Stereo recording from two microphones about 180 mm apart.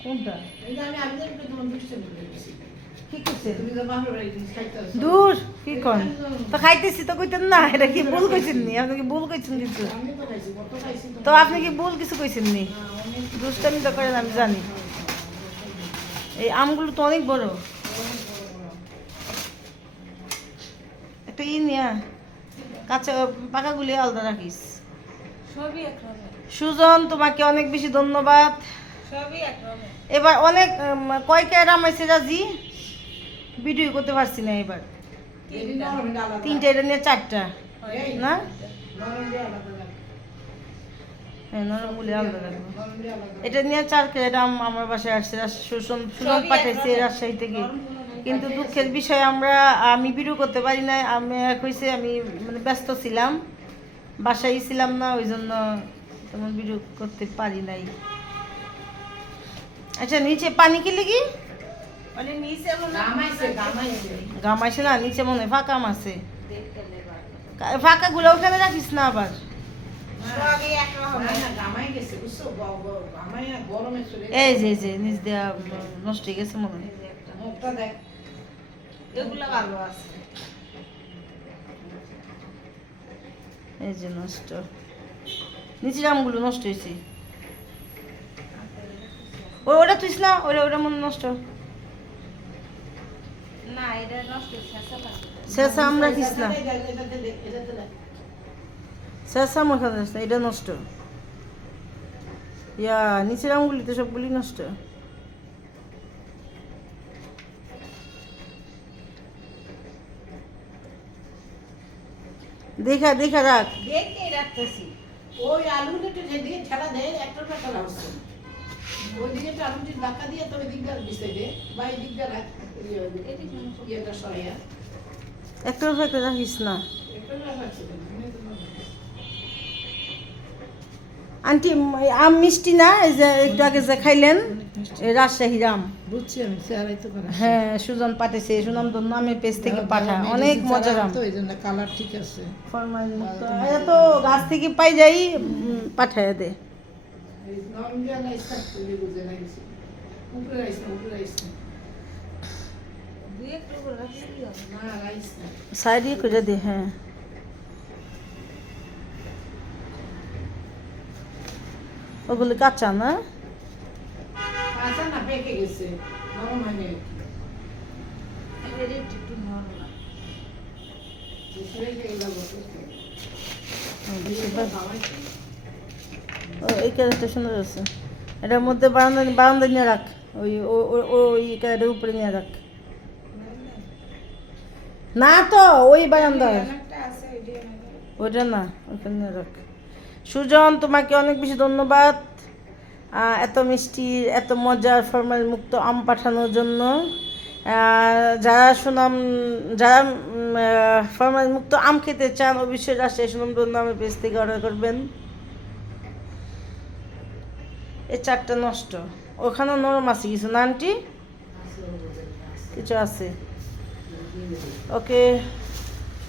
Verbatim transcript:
কোনটা এই যে আমি আগে থেকে তোমার দুষ্টে বলেছি কি করছে তুমি তো বাহির বাইরে খাইতেছ দূর কি কোন তো খাইতেছি তো কইতেন না এটা কি ভুল কইছেন নি আপনি কি ভুল কইছেন কিছু আমি তো খাইছি কত খাইছি তো আপনি কি ভুল কিছু কইছেন নি দুষ্টামি তো করেন আমি জানি এই আমগুলো তো অনেক বড় একটা ই নিয়া কাঁচা পাকাগুলি আলাদা রাখিস সবই একরকম সুজন তোমাকে অনেক বেশি ধন্যবাদ সবই একরকম এবার অনেক কয় কে রামাইছে রাজি ভিডিও করতে পারছি না এবার তিনটা এটা নিয়ে চারটা না হ্যাঁ নরমগুলি আলাদা রাখবো এটা নিয়ে চার কে এটা আমার বাসায় আসছে সুজন সুজন পাঠাইছে রাজশাহী থেকে কিন্তু দুঃখের বিষয় আমরা আমি ভিডিও করতে পারি না আমি কইছে আমি মানে ব্যস্ত ছিলাম বাসায় ছিলাম না ওই জন্য তেমন ভিডিও করতে পারি নাই আচ্ছা নিচে পানি কি লাগি মানে নিচে গামাইছে গামাইছে গামাইছে না নিচে মনে ফাঁকা আছে ফাঁকা গুলো ওখানে রাখিস না আবার সবই একরকম না গামাই গেছে বুঝছো গামাই না গরমে চলে এই যে যে নিচ দেয়া নষ্ট হয়ে গেছে মনে মুখটা দেখ এগুলা ভালো আছে এই যে নষ্ট নিচের আমগুলো নষ্ট হয়েছে ওটা তুইস না ওটা ওটা মনে নষ্ট না এটা নষ্ট শেষা আমরা কিস না শেষা আমার খাওয়া যাচ্ছে এটা নষ্ট ইয়া নিচের আমগুলি তো সবগুলি নষ্ট দেখা দেখা রাখ দেখে রাখতেছি ওই আলুগুলো একটু যেদিকে ঠেলা দেয় একটা ঠেলা হচ্ছে ওই দিকে একটু আলুটি ধাক্কা দিয়ে তবে দিকদার দিছে দে বা এই দিকদার রাখ এটা সরিয়া একটা ফেকে রাখিস না আন্টি আম মিষ্টি না এই যে একটু আগে যে খাইলেন রাজশাহীর আম বুঝছি আমি চেহারাই তো হ্যাঁ সুজন পাঠাইছে সুনাম তো নামের পেজ থেকে পাঠা অনেক মজার আম তো এই জন্য কালার ঠিক আছে ফরমালিন মুক্ত এটা তো গাছ থেকে পাই যাই পাঠায় দে এই নরমাল রাইস তুলি বুঝে নাইছি উপরে রাইস না উপরে রাইস না দুই একটু করে রাখছি না রাইস না সাইডে করে দে হ্যাঁ ওগুলো কাঁচা না কাঁচা না পেকে গেছে নরম হয়ে গেছে একটু নরম না সেটাই গেল ও এই ক্যারেটটা সুন্দর আছে এটার মধ্যে বারান্দা বারান্দা নিয়ে রাখ ওই ওই ক্যারেটের উপরে নিয়ে রাখ না তো ওই বারান্দা ওইটা না ওখানে নিয়ে রাখ সুজন তোমাকে অনেক বেশি ধন্যবাদ এত মিষ্টি এত মজার ফরমালিন মুক্ত আম পাঠানোর জন্য যারা সুনাম যারা ফরমালিন মুক্ত আম খেতে চান অবশ্যই রাজশাহী সুনাম নামের পেজ থেকে অর্ডার করবেন এই চারটা নষ্ট ওখানে নরম আছে কিছু না আন্টি কিছু আছে ওকে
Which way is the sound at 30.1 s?
5° left (ahead or behind).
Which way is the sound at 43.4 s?
10° left (ahead or behind).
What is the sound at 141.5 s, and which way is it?
A woman's voice, 25° left (ahead or behind).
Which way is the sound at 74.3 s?
Centre (ahead or behind).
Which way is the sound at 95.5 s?
5° left (ahead or behind).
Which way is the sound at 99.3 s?
10° left (ahead or behind).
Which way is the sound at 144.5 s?
5° right (ahead or behind).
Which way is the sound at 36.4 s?
10° left (ahead or behind).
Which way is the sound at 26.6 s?
5° left (ahead or behind).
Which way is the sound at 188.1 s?
25° left (ahead or behind).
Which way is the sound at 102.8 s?
10° left (ahead or behind).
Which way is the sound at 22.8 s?
5° right (ahead or behind).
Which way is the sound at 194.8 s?
15° left (ahead or behind).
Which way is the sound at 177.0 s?
20° left (ahead or behind).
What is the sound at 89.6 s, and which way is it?
A man's voice, centre (ahead or behind).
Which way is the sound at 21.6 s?
Centre (ahead or behind).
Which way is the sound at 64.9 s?
Centre (ahead or behind).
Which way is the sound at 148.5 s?
25° left (ahead or behind).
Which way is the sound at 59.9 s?
5° left (ahead or behind).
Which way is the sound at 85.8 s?
Centre (ahead or behind).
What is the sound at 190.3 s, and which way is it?
Speech, 5° left (ahead or behind).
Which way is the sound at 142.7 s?
20° right (ahead or behind).